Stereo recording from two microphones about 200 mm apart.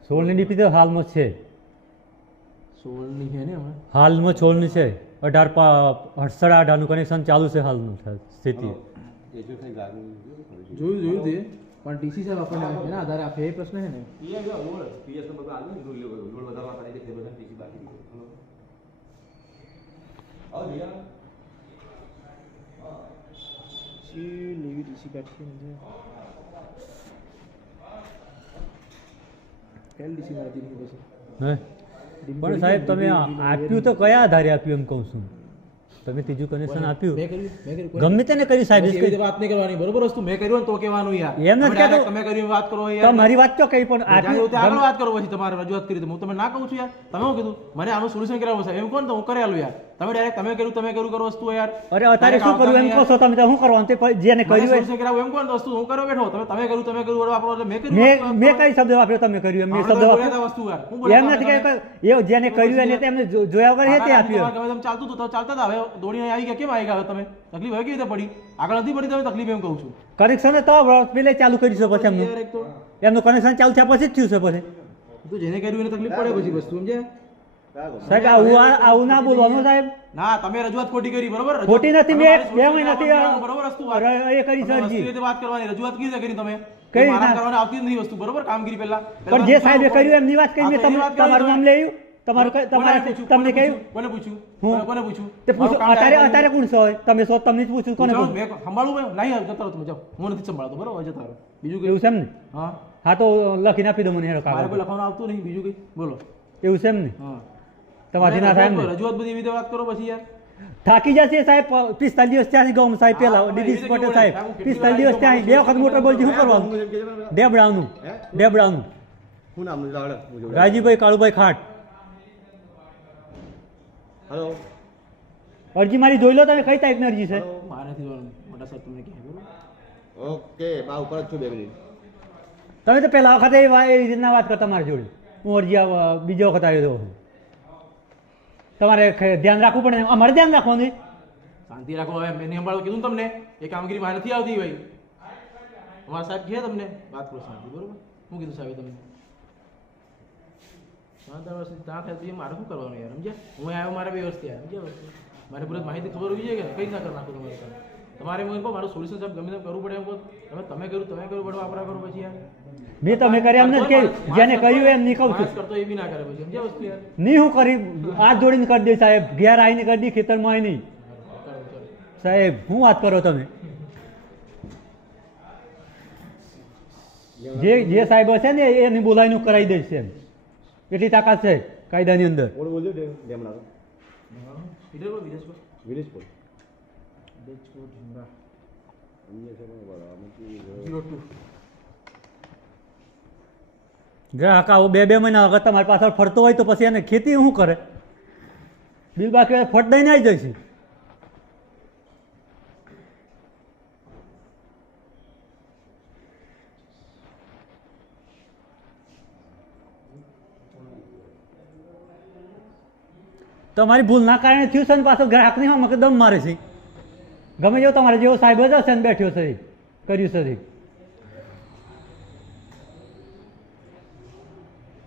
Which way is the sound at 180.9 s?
40° right (ahead or behind).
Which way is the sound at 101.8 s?
50° right (ahead or behind).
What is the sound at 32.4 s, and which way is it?
A man's voice, 60° right (ahead or behind).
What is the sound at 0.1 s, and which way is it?
A man's voice, 55° right (ahead or behind).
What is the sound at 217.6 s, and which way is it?
A man's voice, 45° right (ahead or behind).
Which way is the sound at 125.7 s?
45° right (ahead or behind).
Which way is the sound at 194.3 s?
75° right (ahead or behind).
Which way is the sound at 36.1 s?
55° right (ahead or behind).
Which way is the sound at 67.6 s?
Centre (ahead or behind).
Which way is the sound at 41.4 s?
60° right (ahead or behind).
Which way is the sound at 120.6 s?
65° right (ahead or behind).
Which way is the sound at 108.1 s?
50° right (ahead or behind).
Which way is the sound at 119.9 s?
10° right (ahead or behind).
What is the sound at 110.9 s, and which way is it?
A man's voice, 45° right (ahead or behind).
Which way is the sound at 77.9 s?
55° right (ahead or behind).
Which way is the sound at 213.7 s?
85° right.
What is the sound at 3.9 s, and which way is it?
A man's voice, 70° right (ahead or behind).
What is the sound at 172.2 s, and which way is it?
A man's voice, 50° right (ahead or behind).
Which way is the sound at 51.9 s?
55° right (ahead or behind).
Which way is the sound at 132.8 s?
60° right (ahead or behind).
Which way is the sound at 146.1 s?
Centre (ahead or behind).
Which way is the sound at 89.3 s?
45° right (ahead or behind).